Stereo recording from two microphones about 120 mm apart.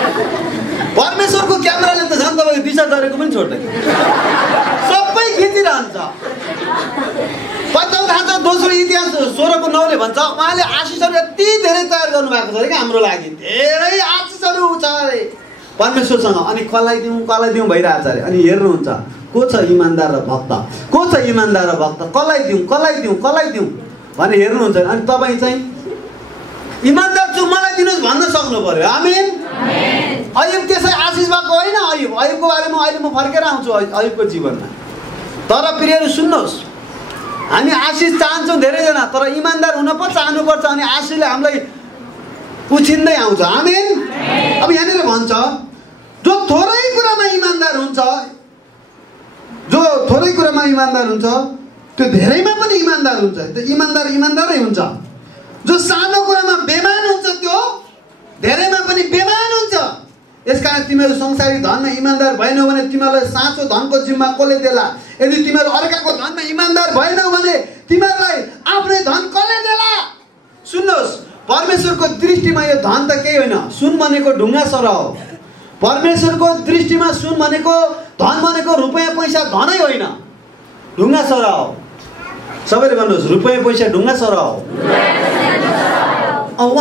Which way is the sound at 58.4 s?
20° right (ahead or behind).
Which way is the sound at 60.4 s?
20° right (ahead or behind).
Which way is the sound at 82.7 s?
20° right (ahead or behind).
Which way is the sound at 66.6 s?
20° right (ahead or behind).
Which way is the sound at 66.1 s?
5° right (ahead or behind).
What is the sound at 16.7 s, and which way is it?
A man's voice, 20° right (ahead or behind).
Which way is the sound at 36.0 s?
5° right (ahead or behind).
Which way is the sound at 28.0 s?
20° right (ahead or behind).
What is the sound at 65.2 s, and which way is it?
A man's voice, 20° right (ahead or behind).